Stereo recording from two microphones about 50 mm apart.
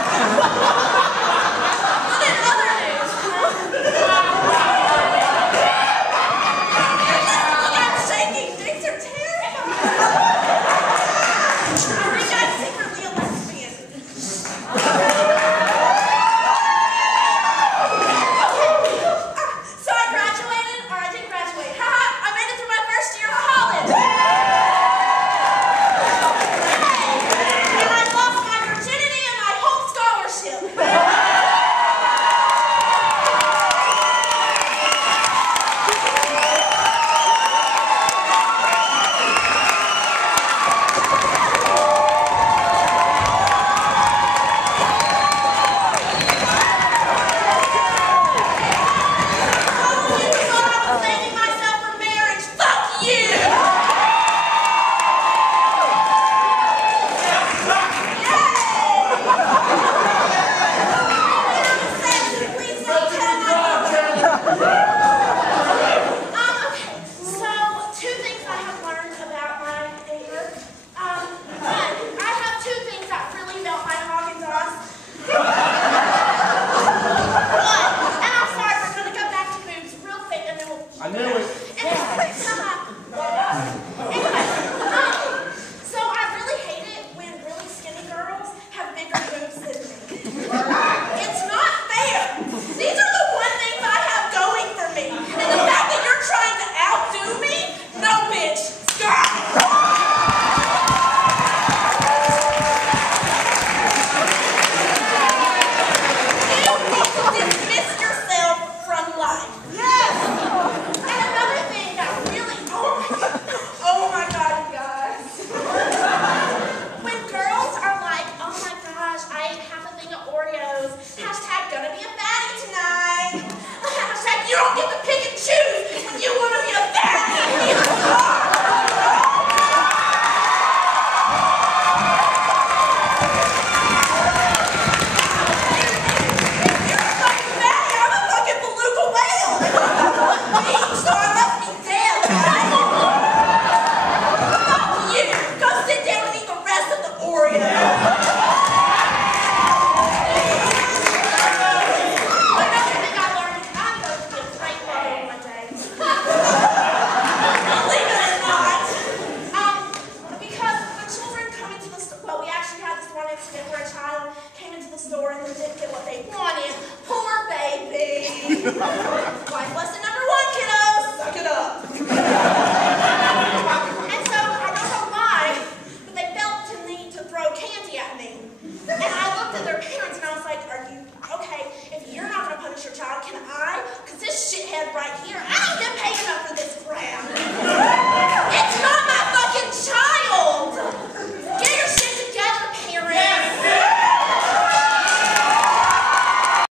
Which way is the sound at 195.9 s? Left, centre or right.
Left.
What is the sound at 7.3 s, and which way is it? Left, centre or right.
Music, left.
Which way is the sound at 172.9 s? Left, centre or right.
Centre.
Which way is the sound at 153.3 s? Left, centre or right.
Centre.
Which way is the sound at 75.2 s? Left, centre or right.
Left.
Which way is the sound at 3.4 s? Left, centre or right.
Left.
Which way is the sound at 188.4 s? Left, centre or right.
Centre.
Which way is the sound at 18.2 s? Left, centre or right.
Centre.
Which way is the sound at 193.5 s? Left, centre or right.
Left.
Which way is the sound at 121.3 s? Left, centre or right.
Centre.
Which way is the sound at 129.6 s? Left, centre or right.
Left.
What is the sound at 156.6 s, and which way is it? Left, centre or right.
Snicker, left.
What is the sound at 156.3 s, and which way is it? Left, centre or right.
Chuckle, left.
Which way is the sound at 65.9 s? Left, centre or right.
Centre.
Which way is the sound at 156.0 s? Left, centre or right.
Centre.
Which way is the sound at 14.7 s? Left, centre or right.
Left.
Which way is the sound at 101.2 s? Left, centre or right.
Left.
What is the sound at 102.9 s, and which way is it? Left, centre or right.
Applause, left.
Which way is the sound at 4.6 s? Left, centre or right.
Left.